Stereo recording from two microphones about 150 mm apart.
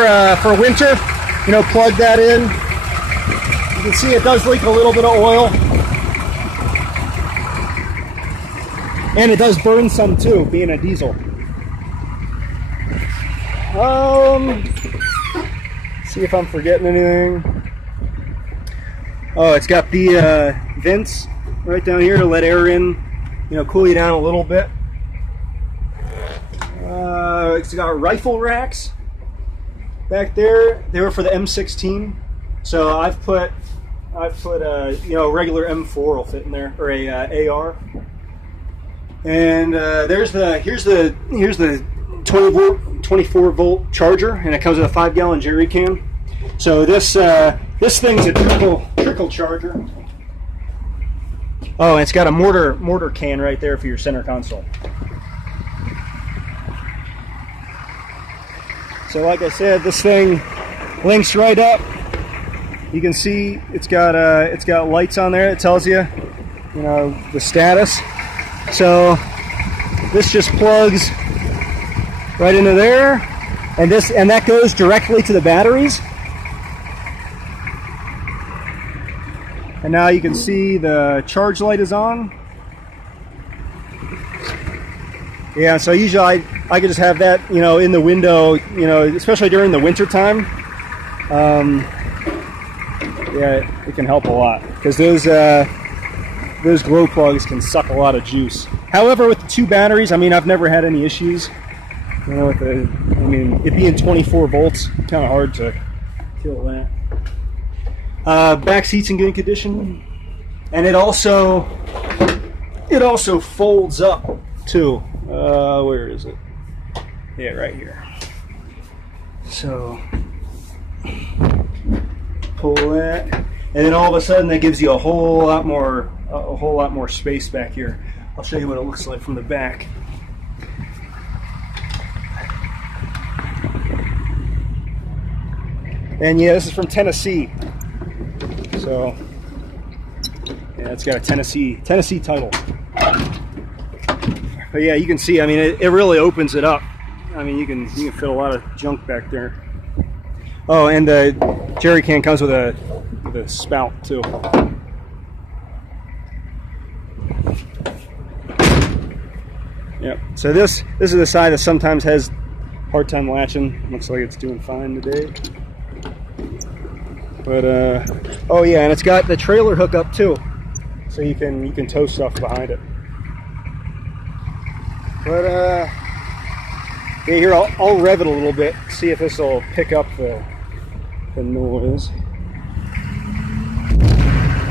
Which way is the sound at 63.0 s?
5° left (ahead or behind).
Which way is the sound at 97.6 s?
35° right (ahead or behind).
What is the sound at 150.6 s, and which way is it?
Speech, 20° right (ahead or behind).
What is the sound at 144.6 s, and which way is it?
Speech, 10° right (ahead or behind).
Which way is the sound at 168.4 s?
10° right (ahead or behind).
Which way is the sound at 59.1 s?
55° right (ahead or behind).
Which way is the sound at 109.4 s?
30° right (ahead or behind).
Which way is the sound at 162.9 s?
45° right (ahead or behind).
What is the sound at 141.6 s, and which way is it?
Speech, 50° right (ahead or behind).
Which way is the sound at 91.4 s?
40° right (ahead or behind).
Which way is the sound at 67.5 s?
30° right (ahead or behind).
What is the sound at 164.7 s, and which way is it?
Speech, 35° right (ahead or behind).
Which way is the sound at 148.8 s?
20° right (ahead or behind).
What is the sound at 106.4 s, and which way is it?
Speech, 20° right (ahead or behind).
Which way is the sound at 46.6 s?
40° right (ahead or behind).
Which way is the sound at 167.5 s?
60° right (ahead or behind).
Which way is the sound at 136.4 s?
Centre (ahead or behind).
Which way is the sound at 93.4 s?
30° right (ahead or behind).